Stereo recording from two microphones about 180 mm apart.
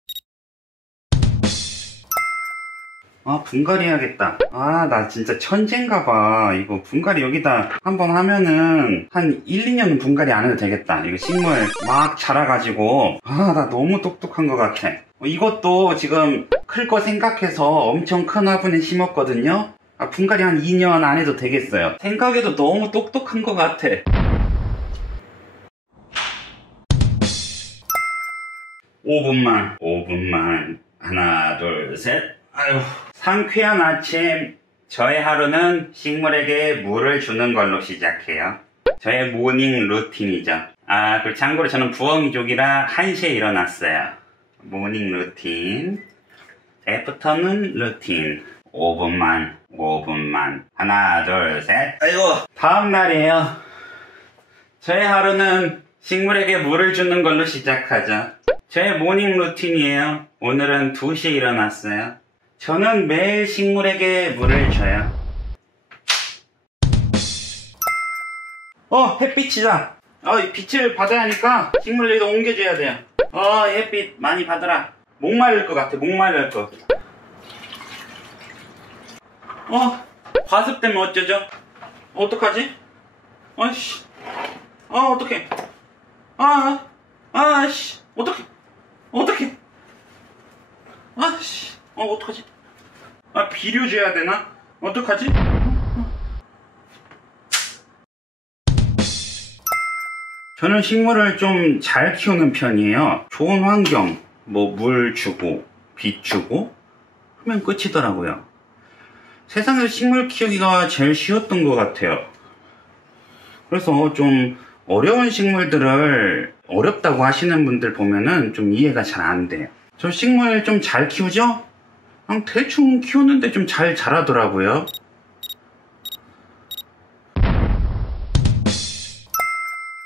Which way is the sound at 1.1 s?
Centre (ahead or behind).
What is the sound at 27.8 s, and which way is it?
Music, centre (ahead or behind).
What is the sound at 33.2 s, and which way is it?
A man's voice, 10° left (ahead or behind).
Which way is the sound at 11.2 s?
Centre (ahead or behind).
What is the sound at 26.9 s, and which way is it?
Drum kit, centre (ahead or behind).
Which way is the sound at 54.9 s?
Centre (ahead or behind).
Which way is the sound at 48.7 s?
20° right (ahead or behind).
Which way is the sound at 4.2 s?
10° right (ahead or behind).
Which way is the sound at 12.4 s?
15° right (ahead or behind).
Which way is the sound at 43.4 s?
Centre (ahead or behind).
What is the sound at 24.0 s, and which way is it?
Artillery fire, centre (ahead or behind).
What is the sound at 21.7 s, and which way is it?
Speech, 10° right (ahead or behind).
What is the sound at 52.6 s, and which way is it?
Speech, 5° left (ahead or behind).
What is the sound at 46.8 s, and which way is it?
Speech, 5° left (ahead or behind).